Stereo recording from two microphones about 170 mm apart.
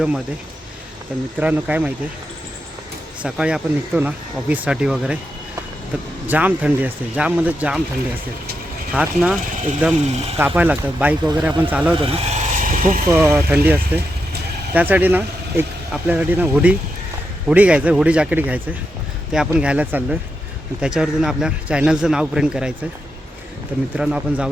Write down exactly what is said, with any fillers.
मध्ये. तर मित्रांनो काय माहिती आहे, सकाळी आपण निघतो ना ऑफिससाठी वगैरे, तर जाम थंडी असते, जाम म्हणजे जाम थंडी असते. हात ना एकदम कापायला लागतात. बाईक वगैरे आपण चालवतो ना तर खूप थंडी असते. त्यासाठी ना एक आपल्यासाठी ना हुडी हुडी घ्यायचं, हुडी जॅकेट घ्यायचं, ते आपण घ्यायला चाललो आहे. त्याच्यावरती ना आपल्या चॅनलचं नाव प्रिंट करायचं. तर मित्रांनो आपण जाऊ.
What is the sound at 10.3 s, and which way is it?
Speech, 10° right (ahead or behind).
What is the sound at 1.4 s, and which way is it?
Speech, 10° right (ahead or behind).